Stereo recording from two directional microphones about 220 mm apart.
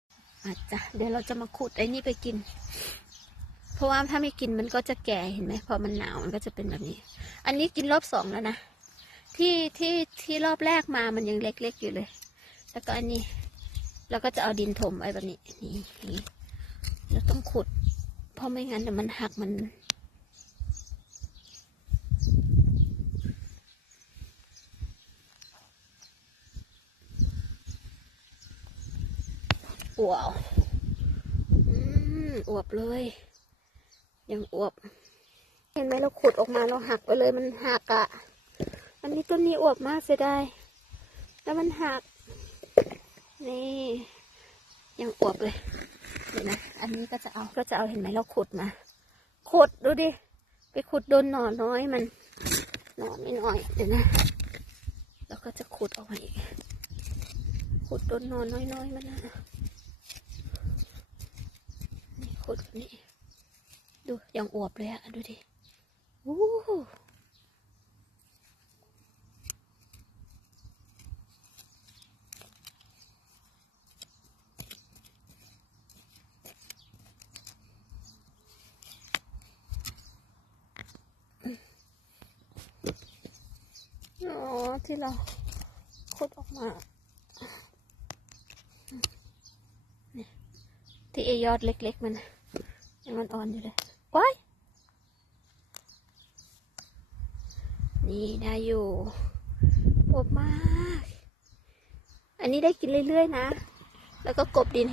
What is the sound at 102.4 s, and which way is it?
A woman's voice, centre (ahead or behind).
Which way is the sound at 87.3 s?
15° left (ahead or behind).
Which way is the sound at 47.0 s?
15° right (ahead or behind).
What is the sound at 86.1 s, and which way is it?
Speech, 15° left (ahead or behind).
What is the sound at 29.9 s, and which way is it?
Speech, centre (ahead or behind).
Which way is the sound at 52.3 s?
50° right (ahead or behind).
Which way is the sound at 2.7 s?
5° left (ahead or behind).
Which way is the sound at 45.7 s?
50° right (ahead or behind).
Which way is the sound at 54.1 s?
50° right (ahead or behind).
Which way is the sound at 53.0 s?
20° right (ahead or behind).